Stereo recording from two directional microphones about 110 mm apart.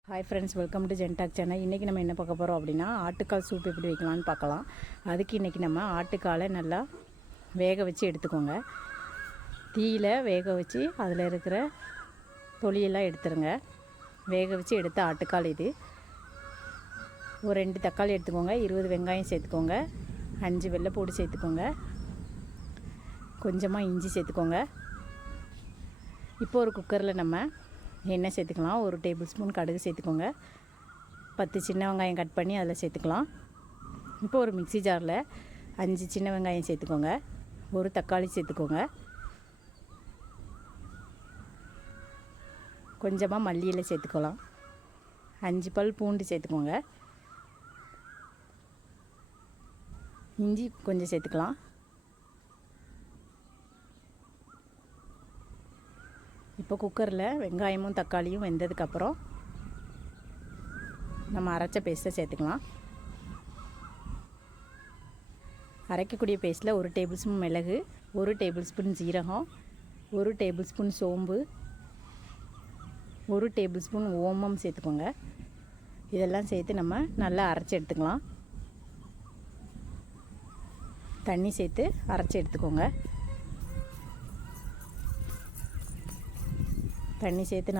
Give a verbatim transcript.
Hi friends, welcome to ஜென்டாக் channel. இன்றைக்கி நம்ம என்ன பார்க்க போகிறோம் அப்படின்னா, ஆட்டுக்கால் சூப் எப்படி வைக்கலான்னு பார்க்கலாம். அதுக்கு இன்றைக்கி நம்ம ஆட்டுக்காலை நல்லா வேக வச்சு எடுத்துக்கோங்க. தீயில் வேக வச்சு அதில் இருக்கிற தொலியெல்லாம் எடுத்துருங்க. வேக வச்சு எடுத்த ஆட்டுக்கால் இது. ஒரு ரெண்டு தக்காளி எடுத்துக்கோங்க, இருபது வெங்காயம் சேர்த்துக்கோங்க, அஞ்சு வெள்ளைப்பூடு சேர்த்துக்கோங்க, கொஞ்சமாக இஞ்சி சேர்த்துக்கோங்க. இப்போ ஒரு குக்கரில் நம்ம எண்ணெய் சேர்த்துக்கலாம். ஒரு டேபிள் ஸ்பூன் கடுகு சேர்த்துக்கோங்க. பத்து சின்ன வெங்காயம் கட் பண்ணி அதில் சேர்த்துக்கலாம். இப்போ ஒரு மிக்சி ஜாரில் அஞ்சு சின்ன வெங்காயம் சேர்த்துக்கோங்க, ஒரு தக்காளி சேர்த்துக்கோங்க, கொஞ்சமாக மல்லியில் சேர்த்துக்கலாம், அஞ்சு பல் பூண்டு சேர்த்துக்கோங்க, இஞ்சி கொஞ்சம் சேர்த்துக்கலாம். இப்போ குக்கரில் வெங்காயமும் தக்காளியும் வெந்ததுக்கப்புறம் நம்ம அரைச்ச பேஸ்ட்டை சேர்த்துக்கலாம். அரைக்கக்கூடிய பேஸ்ட்டில் ஒரு டேபிள் ஸ்பூன் மிளகு, ஒரு டேபிள் ஸ்பூன் ஜீரகம், ஒரு டேபிள் ஸ்பூன் சோம்பு, ஒரு டேபிள் ஸ்பூன் ஓமம் சேர்த்துக்கோங்க. இதெல்லாம் சேர்த்து நம்ம நல்லா அரைச்சி எடுத்துக்கலாம். தண்ணி சேர்த்து அரைச்சி எடுத்துக்கோங்க. தண்ணி சேர்த்து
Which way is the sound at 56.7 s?
5° right (ahead or behind).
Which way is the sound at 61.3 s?
5° right (ahead or behind).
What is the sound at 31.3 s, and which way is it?
A woman's voice, centre (ahead or behind).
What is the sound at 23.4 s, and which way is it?
A woman's voice, 5° right (ahead or behind).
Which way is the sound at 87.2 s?
Centre (ahead or behind).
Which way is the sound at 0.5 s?
20° right (ahead or behind).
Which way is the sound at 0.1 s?
5° right (ahead or behind).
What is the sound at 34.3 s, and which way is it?
A woman's voice, 5° right (ahead or behind).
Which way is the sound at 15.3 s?
15° right (ahead or behind).